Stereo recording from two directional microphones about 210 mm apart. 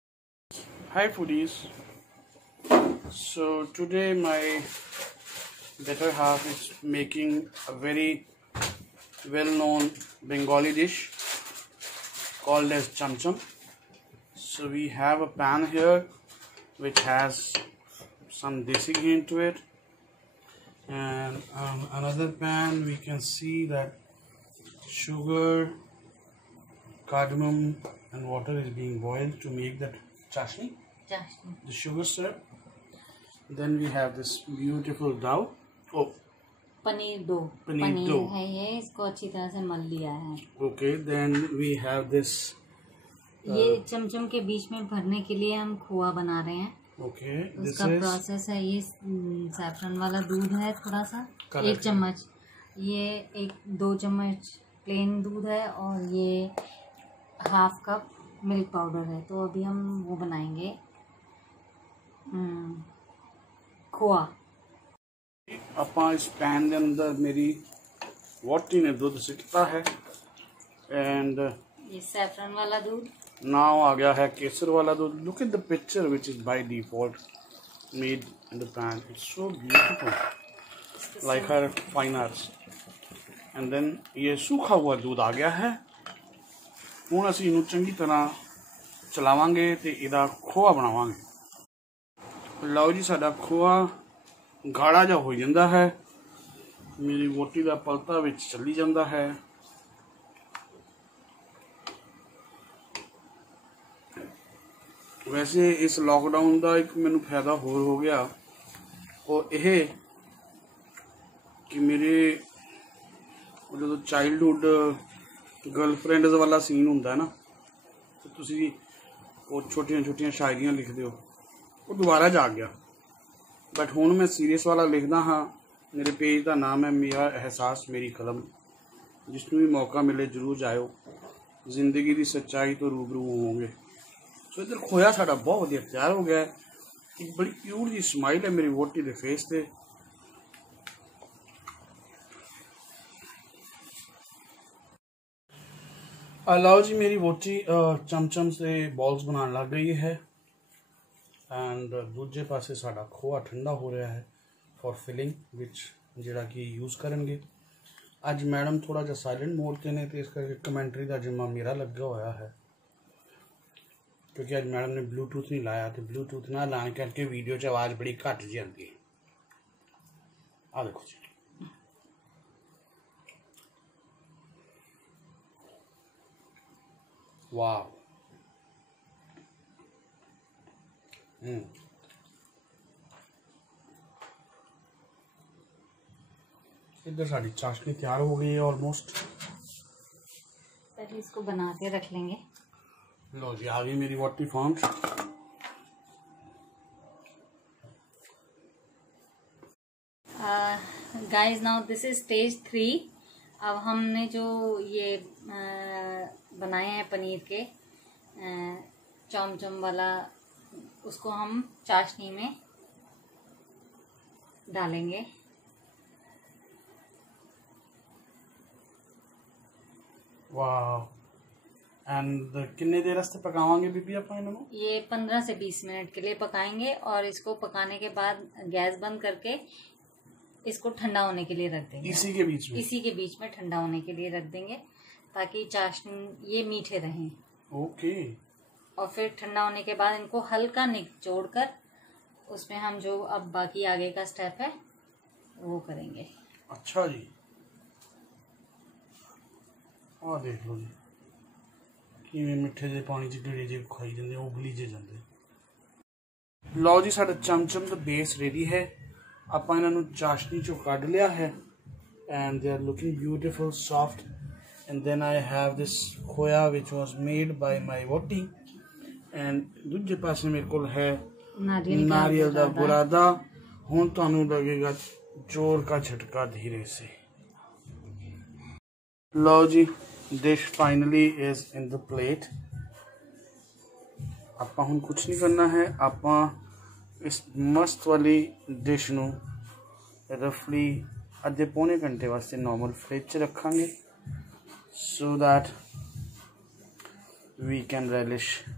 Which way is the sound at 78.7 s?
Centre (ahead or behind).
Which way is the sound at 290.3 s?
5° right (ahead or behind).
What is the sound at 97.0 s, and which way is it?
A man's voice, 5° right (ahead or behind).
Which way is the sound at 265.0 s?
5° right (ahead or behind).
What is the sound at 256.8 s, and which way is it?
Speech, 10° right (ahead or behind).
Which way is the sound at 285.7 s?
5° right (ahead or behind).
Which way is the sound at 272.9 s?
10° right (ahead or behind).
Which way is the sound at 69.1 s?
10° right (ahead or behind).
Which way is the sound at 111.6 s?
Centre (ahead or behind).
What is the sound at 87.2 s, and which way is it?
Speech, 5° right (ahead or behind).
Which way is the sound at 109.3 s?
10° right (ahead or behind).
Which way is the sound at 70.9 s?
5° right (ahead or behind).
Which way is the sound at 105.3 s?
10° right (ahead or behind).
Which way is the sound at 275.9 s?
10° right (ahead or behind).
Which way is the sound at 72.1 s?
25° left (ahead or behind).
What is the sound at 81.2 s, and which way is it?
Speech, 5° right (ahead or behind).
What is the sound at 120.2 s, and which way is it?
Speech, 10° right (ahead or behind).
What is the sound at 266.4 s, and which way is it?
Speech, 10° right (ahead or behind).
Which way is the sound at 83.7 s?
5° right (ahead or behind).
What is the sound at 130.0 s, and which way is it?
Speech, 10° right (ahead or behind).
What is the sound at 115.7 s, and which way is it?
Speech, 5° right (ahead or behind).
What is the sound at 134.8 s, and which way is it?
Speech, 10° right (ahead or behind).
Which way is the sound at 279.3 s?
5° right (ahead or behind).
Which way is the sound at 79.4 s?
15° right (ahead or behind).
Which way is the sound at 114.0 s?
5° right (ahead or behind).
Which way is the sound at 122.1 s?
10° right (ahead or behind).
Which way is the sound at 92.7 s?
5° right (ahead or behind).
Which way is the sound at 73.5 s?
10° right (ahead or behind).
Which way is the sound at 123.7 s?
Centre (ahead or behind).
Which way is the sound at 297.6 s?
10° right (ahead or behind).